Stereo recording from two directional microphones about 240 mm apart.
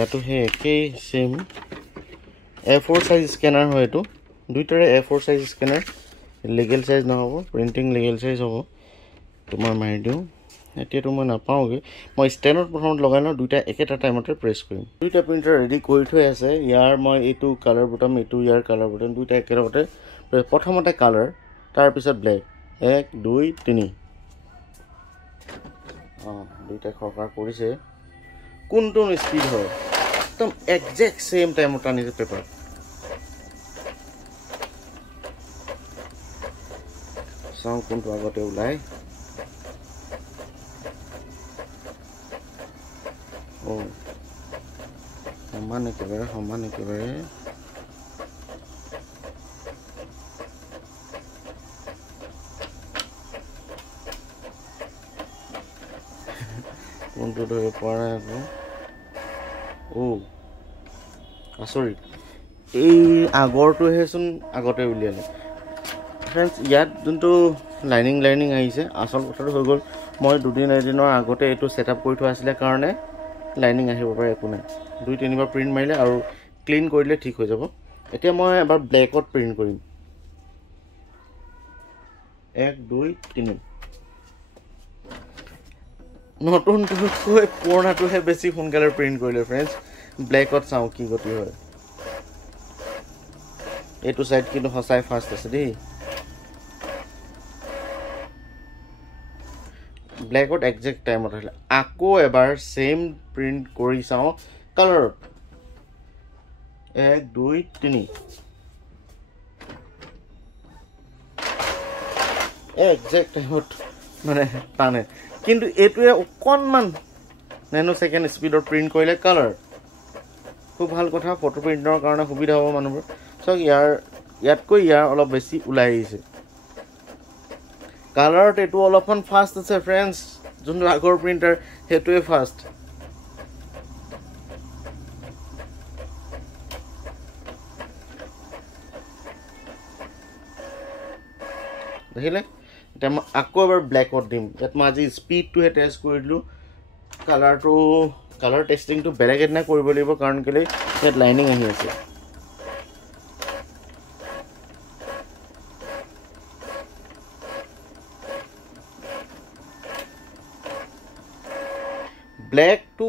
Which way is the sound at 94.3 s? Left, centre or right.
Centre.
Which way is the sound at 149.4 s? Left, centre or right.
Centre.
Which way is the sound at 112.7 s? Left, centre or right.
Left.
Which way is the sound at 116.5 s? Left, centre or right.
Centre.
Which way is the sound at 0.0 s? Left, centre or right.
Centre.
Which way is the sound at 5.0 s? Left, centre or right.
Left.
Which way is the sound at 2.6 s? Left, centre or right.
Centre.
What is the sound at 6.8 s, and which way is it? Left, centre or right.
Speech, left.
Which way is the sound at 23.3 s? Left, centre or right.
Left.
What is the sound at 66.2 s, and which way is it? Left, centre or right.
Speech, centre.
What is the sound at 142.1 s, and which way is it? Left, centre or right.
Speech, centre.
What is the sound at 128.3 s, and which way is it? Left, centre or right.
Speech, centre.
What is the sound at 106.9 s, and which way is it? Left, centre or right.
Speech, left.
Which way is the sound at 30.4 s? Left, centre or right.
Centre.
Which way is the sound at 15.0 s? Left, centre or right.
Centre.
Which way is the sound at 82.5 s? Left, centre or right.
Left.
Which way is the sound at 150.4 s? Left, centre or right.
Centre.